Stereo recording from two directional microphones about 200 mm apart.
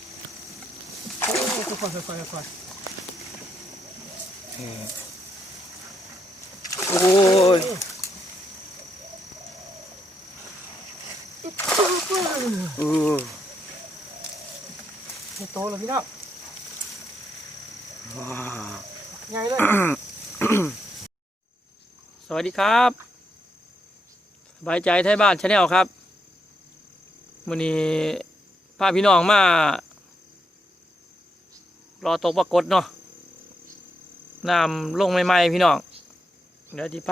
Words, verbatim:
ค่อยๆค่อยๆค่อยๆโอ้ยเออไม่โตเลยพี่น้องใหญ่เลยสวัสดีครับสบายใจไทยบ้านชาแนลครับวันนี้พาพี่น้องมารอตกปรากฏเนาะน้ำลงใหม่ๆพี่น้องเดี๋ยวที่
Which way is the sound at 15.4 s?
15° right (ahead or behind).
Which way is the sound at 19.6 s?
10° left (ahead or behind).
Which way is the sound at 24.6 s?
5° left (ahead or behind).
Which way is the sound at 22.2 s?
5° left (ahead or behind).